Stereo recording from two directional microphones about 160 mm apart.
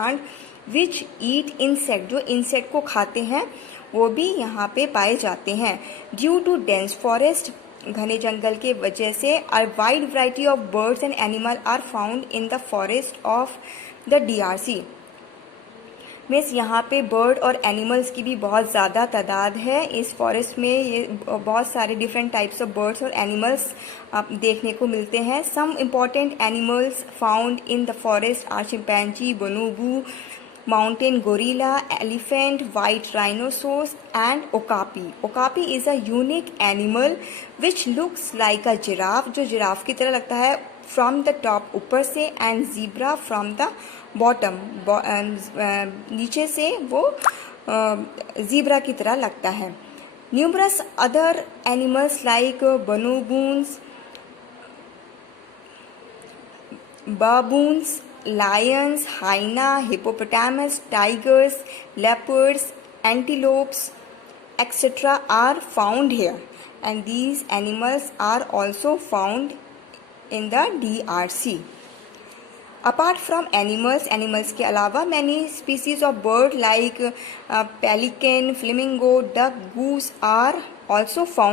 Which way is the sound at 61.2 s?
15° left (ahead or behind).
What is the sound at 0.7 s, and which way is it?
A woman's voice, 10° left (ahead or behind).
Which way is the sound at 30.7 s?
20° left (ahead or behind).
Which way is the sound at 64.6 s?
20° left (ahead or behind).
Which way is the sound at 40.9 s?
20° left (ahead or behind).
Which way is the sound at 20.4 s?
15° left (ahead or behind).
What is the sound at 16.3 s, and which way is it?
A woman's voice, 15° left (ahead or behind).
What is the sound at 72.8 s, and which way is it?
A woman's voice, 20° left (ahead or behind).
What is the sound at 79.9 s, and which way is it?
A woman's voice, 20° left (ahead or behind).